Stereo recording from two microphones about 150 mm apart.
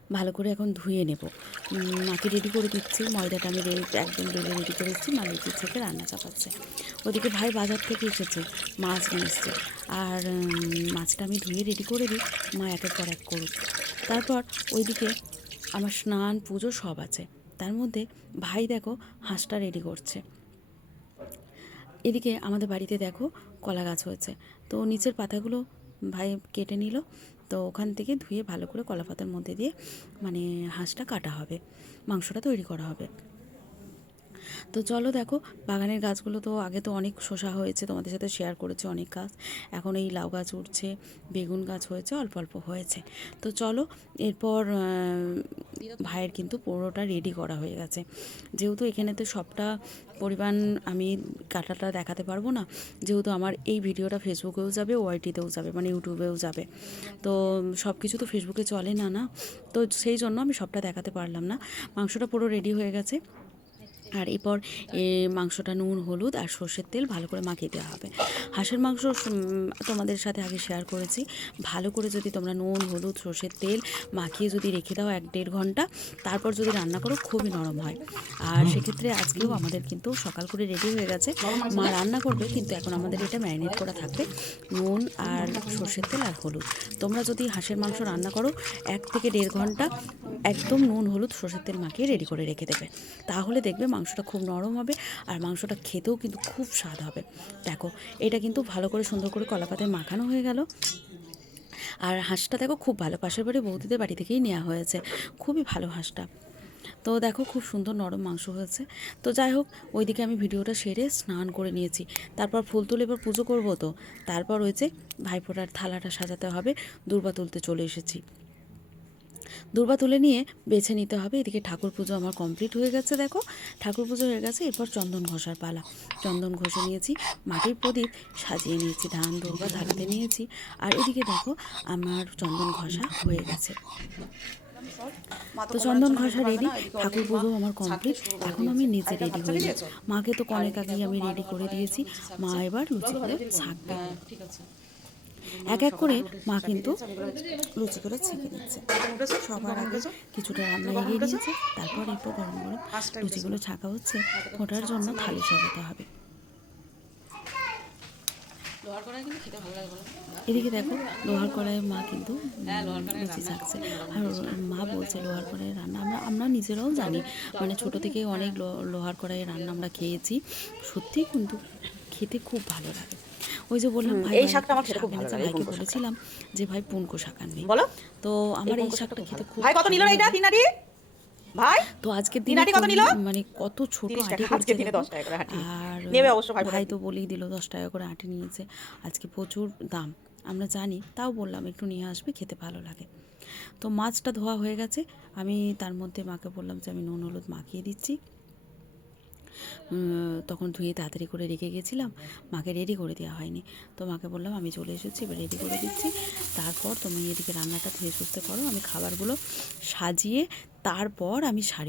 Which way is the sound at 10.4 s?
15° right (ahead or behind).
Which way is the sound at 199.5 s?
10° left (ahead or behind).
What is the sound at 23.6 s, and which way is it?
A woman's voice, 10° left (ahead or behind).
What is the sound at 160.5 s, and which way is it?
Speech, 10° left (ahead or behind).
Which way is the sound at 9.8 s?
10° left (ahead or behind).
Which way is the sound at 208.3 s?
10° left (ahead or behind).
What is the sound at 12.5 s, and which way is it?
Speech, 10° left (ahead or behind).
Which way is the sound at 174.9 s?
5° left (ahead or behind).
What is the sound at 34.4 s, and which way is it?
A woman's voice, 10° left (ahead or behind).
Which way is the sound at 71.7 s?
5° left (ahead or behind).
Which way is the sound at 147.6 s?
20° left (ahead or behind).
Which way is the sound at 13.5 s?
10° right (ahead or behind).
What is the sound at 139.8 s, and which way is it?
Speech, 10° left (ahead or behind).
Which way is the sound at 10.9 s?
10° left (ahead or behind).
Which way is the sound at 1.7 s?
10° right (ahead or behind).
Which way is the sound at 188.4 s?
10° left (ahead or behind).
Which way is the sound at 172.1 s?
5° left (ahead or behind).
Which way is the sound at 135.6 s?
10° left (ahead or behind).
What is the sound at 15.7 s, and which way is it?
Speech, 10° left (ahead or behind).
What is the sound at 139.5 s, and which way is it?
Speech, 10° right (ahead or behind).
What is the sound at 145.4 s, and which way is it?
Speech, 15° left (ahead or behind).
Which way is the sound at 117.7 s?
5° left (ahead or behind).